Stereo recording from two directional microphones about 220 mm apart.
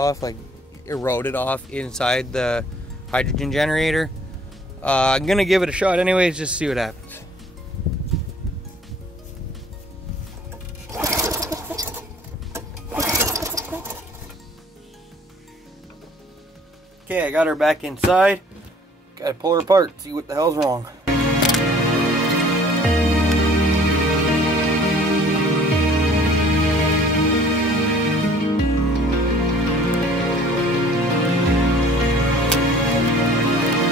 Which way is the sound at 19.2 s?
15° right (ahead or behind).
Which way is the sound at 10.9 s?
15° right (ahead or behind).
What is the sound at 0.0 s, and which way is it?
Speech, 15° left (ahead or behind).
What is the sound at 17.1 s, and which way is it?
Speech, 5° right (ahead or behind).